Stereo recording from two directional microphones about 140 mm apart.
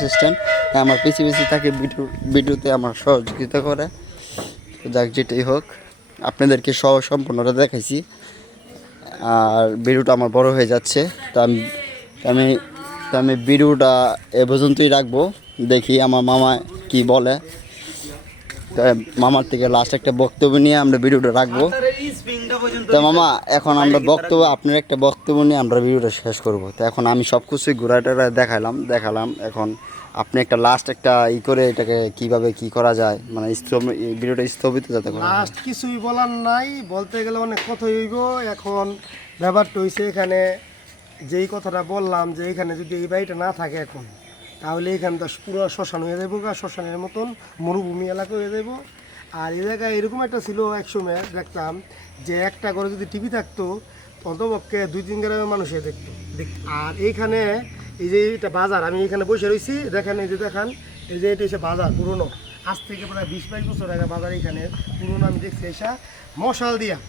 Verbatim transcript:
System আমার পিছিয়ে পিছিয়ে তাকে ভিডিও ভিডিওতে আমার সহযোগিতা করে। যাক যেটাই হোক, আপনাদেরকে সহ সম্পূর্ণটা দেখাইছি। আর ভিডিওটা আমার বড় হয়ে যাচ্ছে, তা আমি আমি আমি ভিডিওটা এ পর্যন্তই রাখবো। দেখি আমার মামা কি বলে, মামার থেকে লাস্ট একটা বক্তব্য নিয়ে আমরা ভিডিওটা রাখবো। তো মামা এখন আমরা বক্তব্য আপনার একটা বক্তব্য নিয়ে আমরা ভিডিওটা শেষ করব। তো এখন আমি সব কিছুই ঘোরাটা দেখালাম দেখালাম এখন আপনি একটা লাস্ট একটা ই করে এটাকে কিভাবে কি করা যায়, মানে ভিডিওটা স্থগিত যাতে করা যায়। লাস্ট কিছুই বলার নাই, বলতে গেলে অনেক কথাই হইব। এখন ব্যাপারটা হইছে এখানে যেই কথাটা বললাম যে এখানে যদি এই বাড়িটা না থাকে এখন, তাহলে এখানে তো পুরো শ্মশান হয়ে যাবো, শ্মশানের মতন মরুভূমি এলাকা হয়ে যাব। আর এই জায়গায় এরকম একটা ছিল একসময় দেখতাম যে একটা করে যদি টিভি থাকতো অন্তপক্ষে দুই তিন গ্রামের মানুষে দেখতো। আর এইখানে এই যে এটা বাজার, আমি এখানে বসে রয়েছি, দেখেন এই যে দেখান এই যে এটা হচ্ছে বাজার পুরোনো, আজ থেকে প্রায় বিশ বাইশ বছর আগে বাজার এখানে পুরোনো আমি দেখছি এসা মশাল দিয়া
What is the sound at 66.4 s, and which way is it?
Speech, 5° right (ahead or behind).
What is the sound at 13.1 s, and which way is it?
Speech, 20° left (ahead or behind).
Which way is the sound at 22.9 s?
40° left (ahead or behind).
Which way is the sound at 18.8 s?
25° left (ahead or behind).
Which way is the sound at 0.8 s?
40° left (ahead or behind).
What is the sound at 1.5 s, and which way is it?
Tubular bells, 15° left (ahead or behind).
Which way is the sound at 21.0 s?
25° left (ahead or behind).